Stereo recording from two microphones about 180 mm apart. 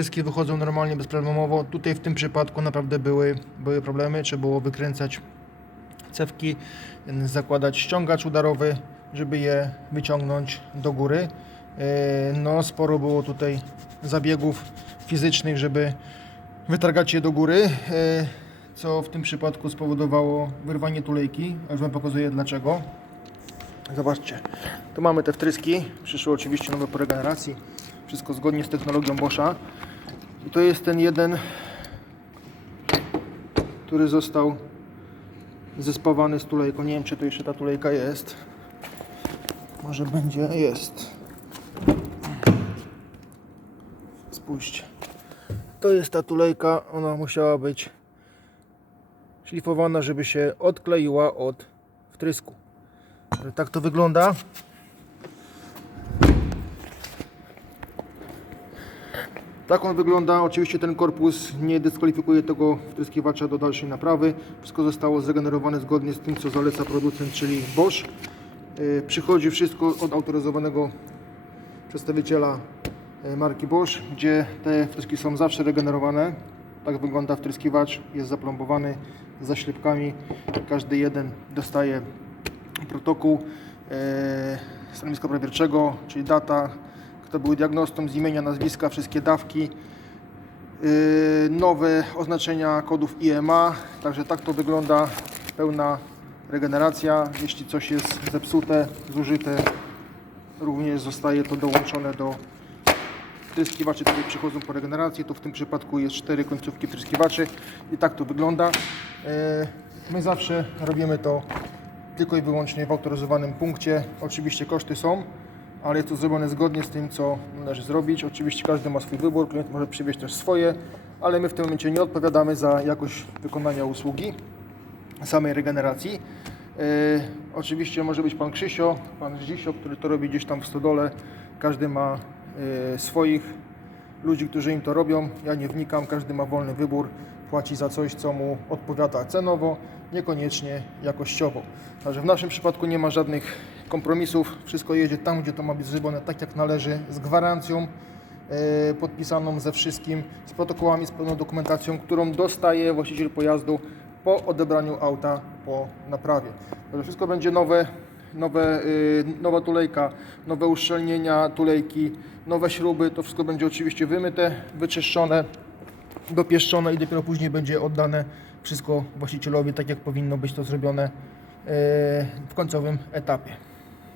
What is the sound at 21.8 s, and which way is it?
A man's voice, 10° left (ahead or behind).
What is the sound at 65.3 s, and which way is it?
Speech, centre (ahead or behind).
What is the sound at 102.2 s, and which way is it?
Speech, 15° left (ahead or behind).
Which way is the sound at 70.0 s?
15° left (ahead or behind).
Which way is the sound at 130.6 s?
10° left (ahead or behind).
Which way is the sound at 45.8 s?
10° left (ahead or behind).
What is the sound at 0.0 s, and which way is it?
A man's voice, centre (ahead or behind).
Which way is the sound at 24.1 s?
Centre (ahead or behind).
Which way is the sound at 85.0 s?
Centre (ahead or behind).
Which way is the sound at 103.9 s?
Centre (ahead or behind).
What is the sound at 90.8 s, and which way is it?
Speech, centre (ahead or behind).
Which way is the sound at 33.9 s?
5° left (ahead or behind).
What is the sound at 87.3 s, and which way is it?
Speech, centre (ahead or behind).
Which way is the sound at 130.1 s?
10° left (ahead or behind).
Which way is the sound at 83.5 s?
Centre (ahead or behind).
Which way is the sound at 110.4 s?
10° left (ahead or behind).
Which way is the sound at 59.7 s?
5° left (ahead or behind).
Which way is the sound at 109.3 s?
15° left (ahead or behind).